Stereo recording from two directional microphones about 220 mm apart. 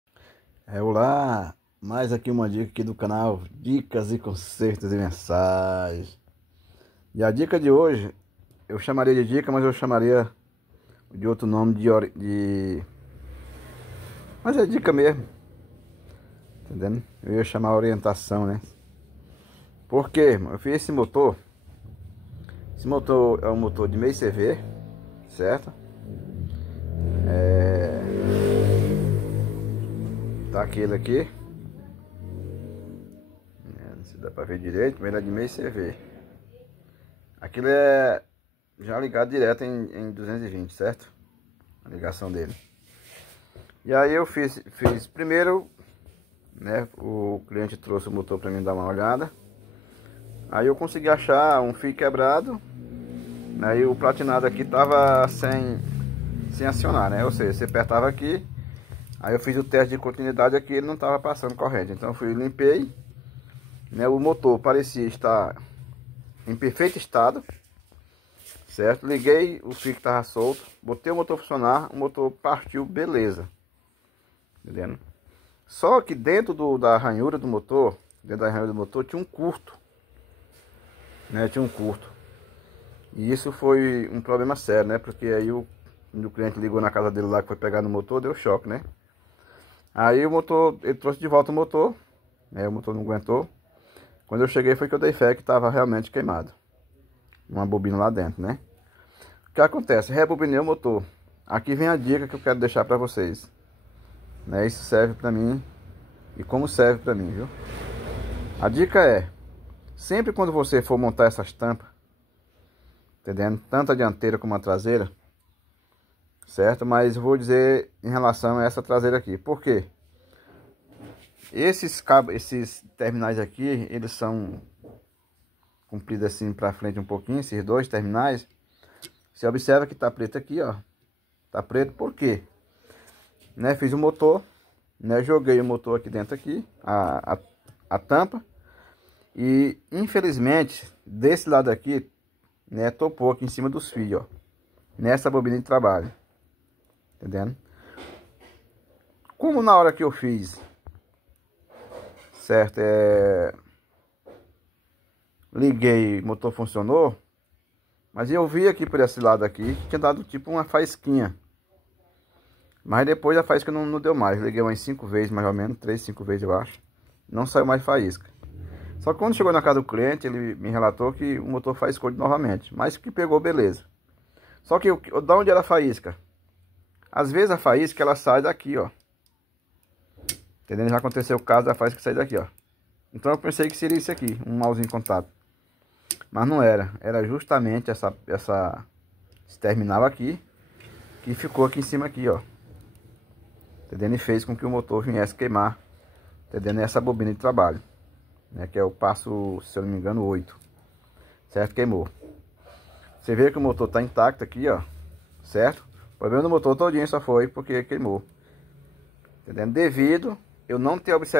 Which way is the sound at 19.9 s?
10° right (ahead or behind).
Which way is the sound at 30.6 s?
10° right (ahead or behind).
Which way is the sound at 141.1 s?
10° right (ahead or behind).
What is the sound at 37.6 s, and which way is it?
Speech, 10° right (ahead or behind).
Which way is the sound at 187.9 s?
10° right (ahead or behind).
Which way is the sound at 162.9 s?
10° right (ahead or behind).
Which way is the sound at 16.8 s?
15° right (ahead or behind).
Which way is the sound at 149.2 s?
10° right (ahead or behind).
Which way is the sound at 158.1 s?
10° right (ahead or behind).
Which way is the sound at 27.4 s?
20° right (ahead or behind).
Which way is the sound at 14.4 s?
5° right (ahead or behind).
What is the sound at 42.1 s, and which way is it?
Speech, 5° right (ahead or behind).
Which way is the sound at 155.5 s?
10° right (ahead or behind).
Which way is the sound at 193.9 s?
10° right (ahead or behind).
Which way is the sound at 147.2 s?
10° right (ahead or behind).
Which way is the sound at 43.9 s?
10° right (ahead or behind).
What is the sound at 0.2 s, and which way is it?
Speech, 5° right (ahead or behind).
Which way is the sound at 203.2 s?
10° right (ahead or behind).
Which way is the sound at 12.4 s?
20° right (ahead or behind).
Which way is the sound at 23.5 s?
10° right (ahead or behind).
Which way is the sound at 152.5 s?
10° right (ahead or behind).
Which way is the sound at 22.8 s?
10° right (ahead or behind).